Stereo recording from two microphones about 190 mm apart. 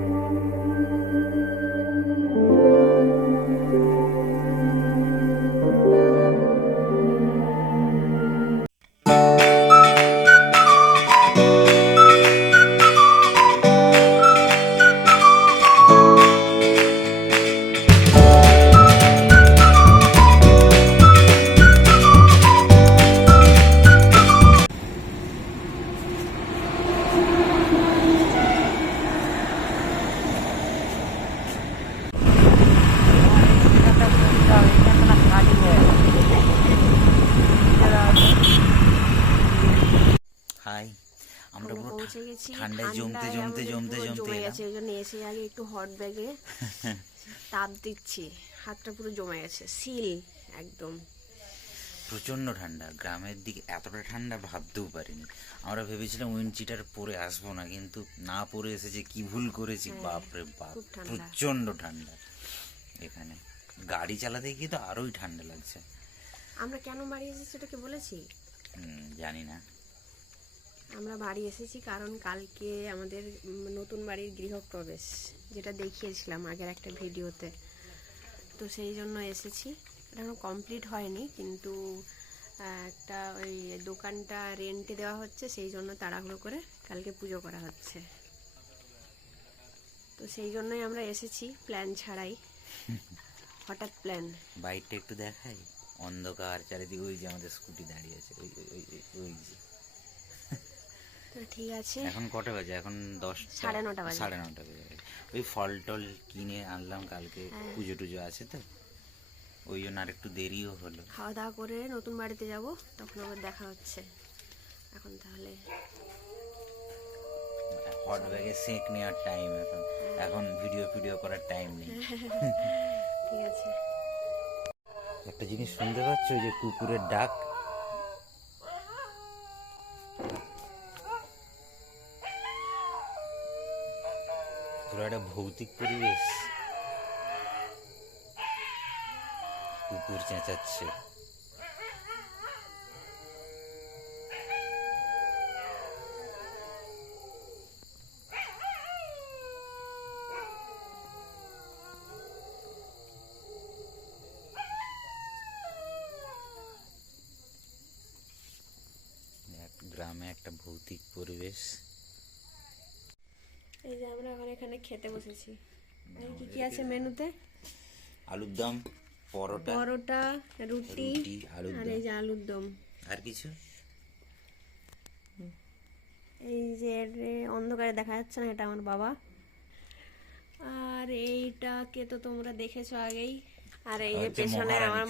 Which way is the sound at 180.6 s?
65° left (ahead or behind).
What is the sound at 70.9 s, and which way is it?
Speech, 5° right (ahead or behind).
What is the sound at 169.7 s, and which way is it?
Speech, 50° left (ahead or behind).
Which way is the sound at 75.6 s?
10° right (ahead or behind).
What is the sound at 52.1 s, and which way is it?
Speech, 5° left (ahead or behind).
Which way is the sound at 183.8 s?
15° right (ahead or behind).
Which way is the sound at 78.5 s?
10° right (ahead or behind).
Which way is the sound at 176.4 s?
60° left (ahead or behind).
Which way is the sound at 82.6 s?
15° right (ahead or behind).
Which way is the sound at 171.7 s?
55° left (ahead or behind).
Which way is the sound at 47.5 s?
10° right (ahead or behind).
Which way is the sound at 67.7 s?
Centre (ahead or behind).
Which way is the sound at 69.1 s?
5° left (ahead or behind).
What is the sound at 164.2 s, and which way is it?
A woman's voice, 35° left (ahead or behind).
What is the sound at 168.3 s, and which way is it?
Speech, 10° left (ahead or behind).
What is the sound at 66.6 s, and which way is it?
A woman's voice, 15° right (ahead or behind).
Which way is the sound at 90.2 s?
10° right (ahead or behind).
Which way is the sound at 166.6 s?
45° left (ahead or behind).